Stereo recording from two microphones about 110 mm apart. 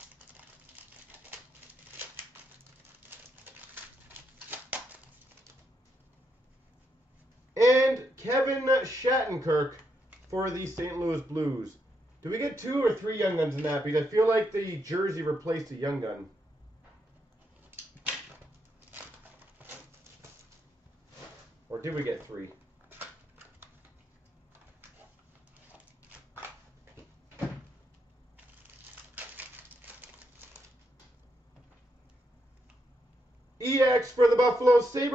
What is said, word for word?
And Kevin Shattenkirk for the Saint Louis Blues. Do we get two or three Young Guns in that? Because I feel like the jersey replaced a Young Gun. Or did we get three? E X for the Buffalo Sabres.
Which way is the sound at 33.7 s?
30° right (ahead or behind).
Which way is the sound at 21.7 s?
25° right (ahead or behind).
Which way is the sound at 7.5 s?
30° right (ahead or behind).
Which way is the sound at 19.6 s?
15° right (ahead or behind).